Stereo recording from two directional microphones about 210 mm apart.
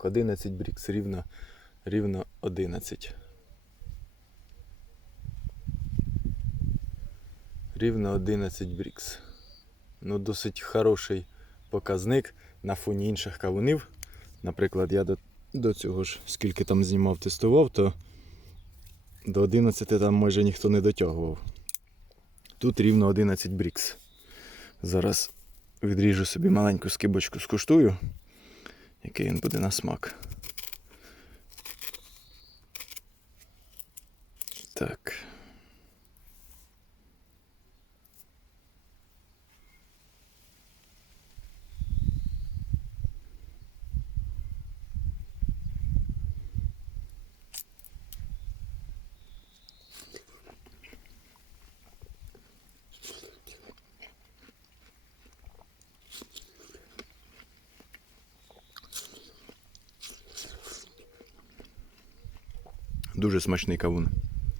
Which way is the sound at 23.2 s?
10° left (ahead or behind).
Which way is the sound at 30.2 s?
10° left (ahead or behind).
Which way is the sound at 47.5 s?
10° right (ahead or behind).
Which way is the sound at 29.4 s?
10° left (ahead or behind).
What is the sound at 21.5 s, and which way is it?
Chewing, 35° right (ahead or behind).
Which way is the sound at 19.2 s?
30° right (ahead or behind).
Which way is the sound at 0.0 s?
20° left (ahead or behind).